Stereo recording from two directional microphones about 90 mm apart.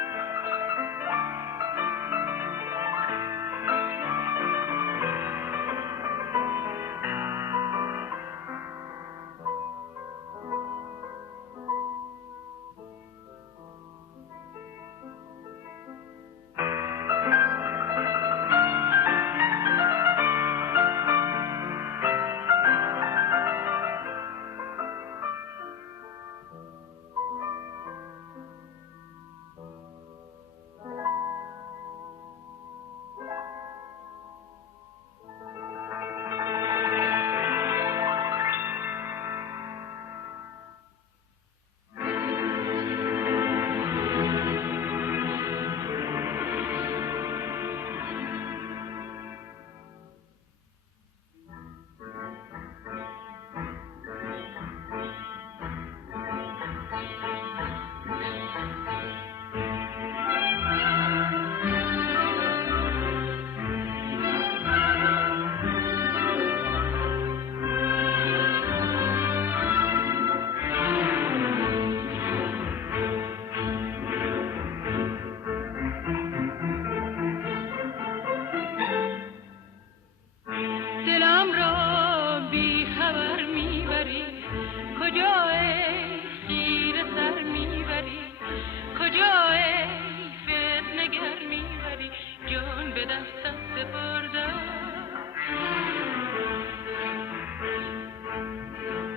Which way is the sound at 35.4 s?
35° right (ahead or behind).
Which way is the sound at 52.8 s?
35° right (ahead or behind).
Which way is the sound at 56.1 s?
40° right (ahead or behind).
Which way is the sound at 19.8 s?
35° right (ahead or behind).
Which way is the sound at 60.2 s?
25° right (ahead or behind).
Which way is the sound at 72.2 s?
25° right (ahead or behind).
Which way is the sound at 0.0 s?
35° right (ahead or behind).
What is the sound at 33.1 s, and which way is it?
Music, 40° right (ahead or behind).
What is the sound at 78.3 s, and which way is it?
Music, 25° right (ahead or behind).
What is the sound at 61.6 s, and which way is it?
Music, 25° right (ahead or behind).